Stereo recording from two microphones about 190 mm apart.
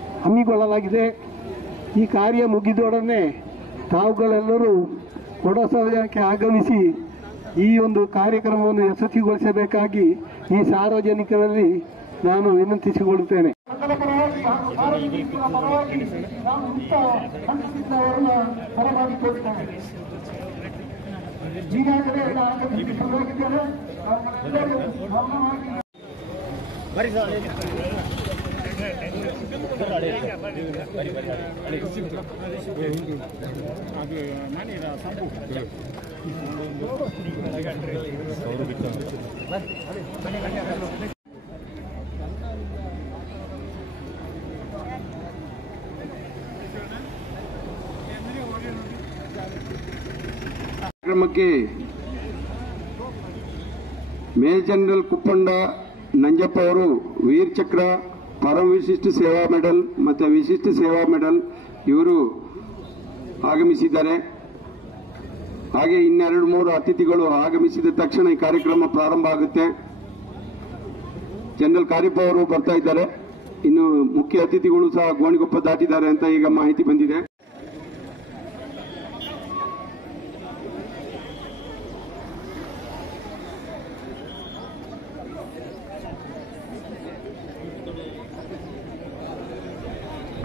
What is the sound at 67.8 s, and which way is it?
A man's voice, 75° right (ahead or behind).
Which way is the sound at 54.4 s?
70° right (ahead or behind).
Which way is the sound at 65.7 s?
75° right (ahead or behind).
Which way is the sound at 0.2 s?
40° right (ahead or behind).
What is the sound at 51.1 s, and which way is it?
A man's voice, 70° right (ahead or behind).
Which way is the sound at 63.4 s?
70° right (ahead or behind).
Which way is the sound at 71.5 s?
70° right (ahead or behind).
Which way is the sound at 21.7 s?
50° right (ahead or behind).